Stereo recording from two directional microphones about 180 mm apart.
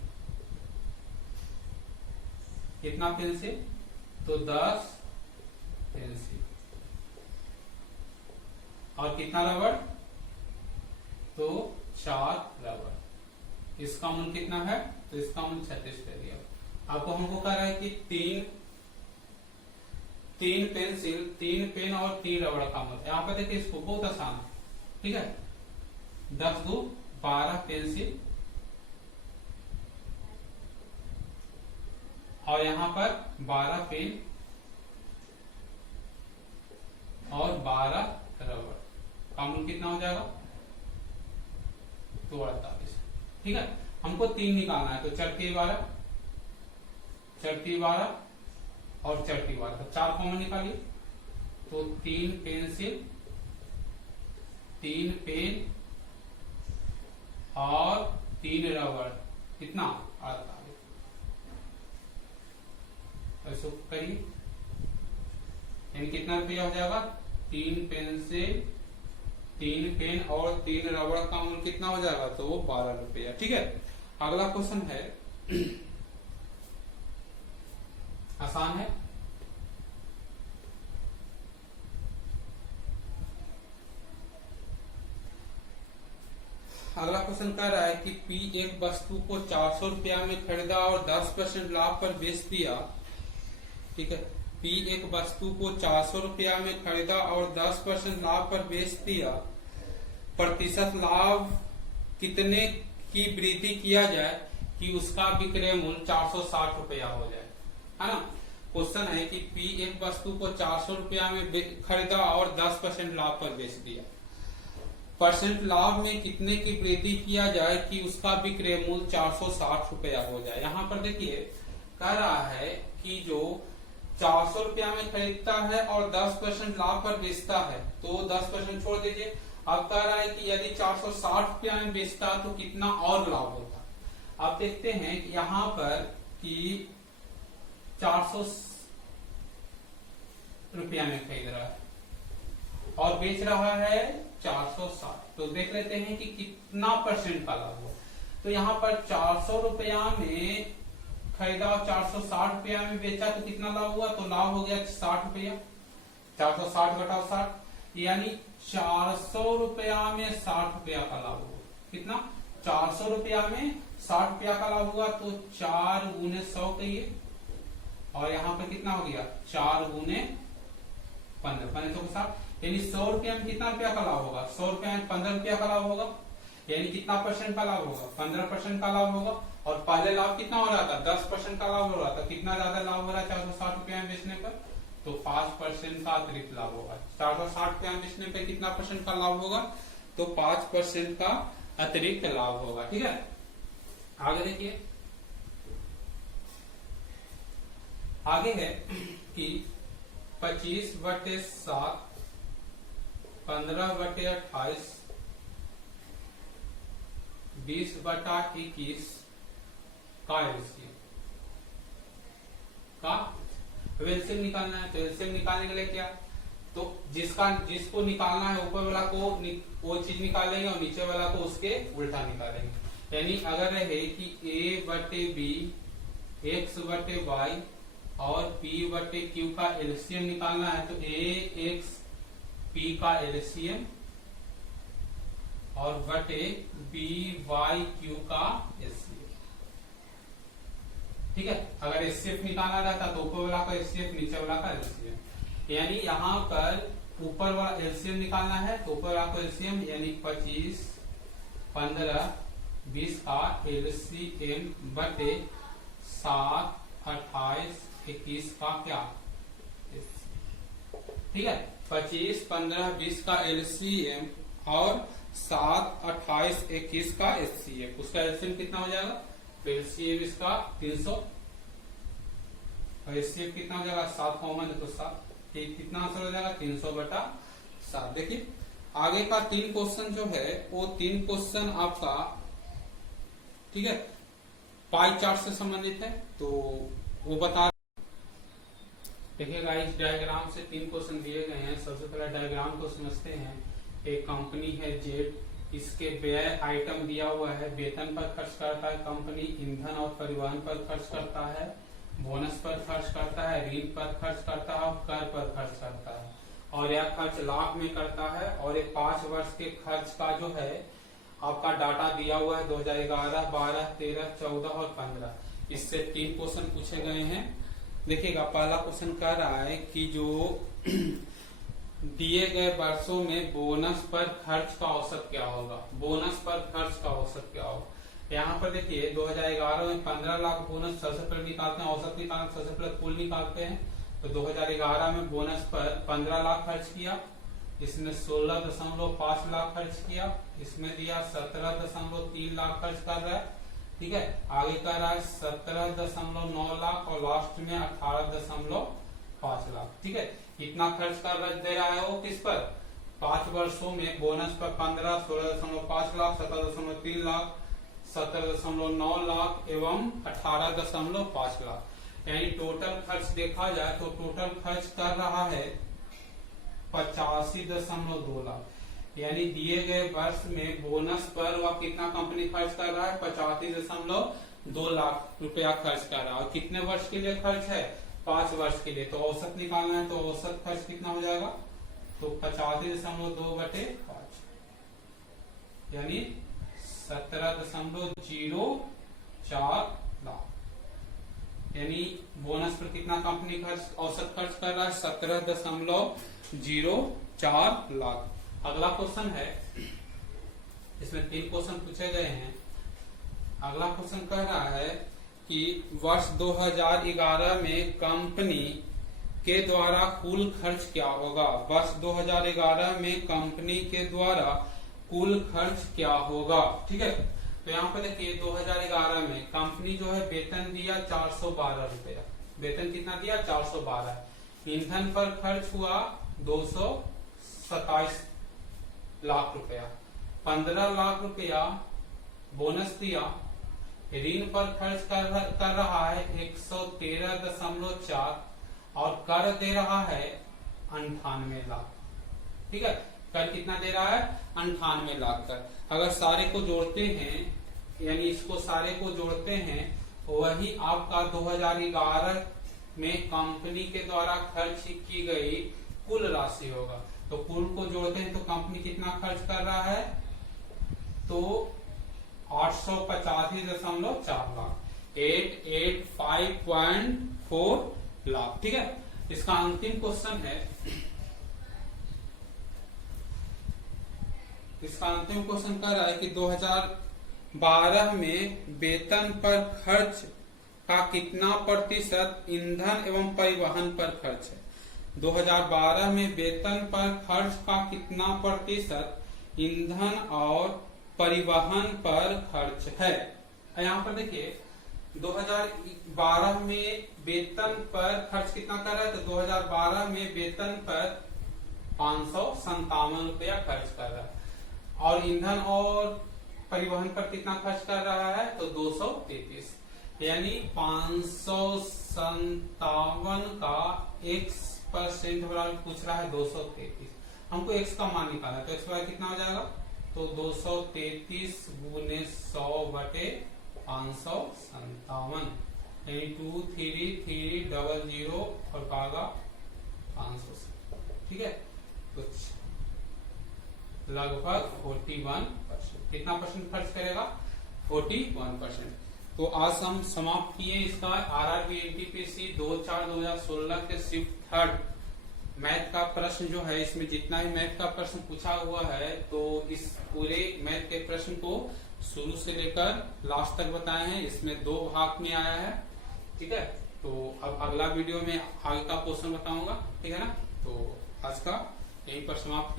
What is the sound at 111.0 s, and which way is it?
A man's voice, 30° left (ahead or behind).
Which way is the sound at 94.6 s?
35° left (ahead or behind).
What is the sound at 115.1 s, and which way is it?
A man's voice, 25° left (ahead or behind).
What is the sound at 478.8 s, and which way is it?
Speech, 50° left (ahead or behind).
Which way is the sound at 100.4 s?
50° left (ahead or behind).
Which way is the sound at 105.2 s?
40° left (ahead or behind).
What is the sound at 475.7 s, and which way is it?
Speech, 25° left (ahead or behind).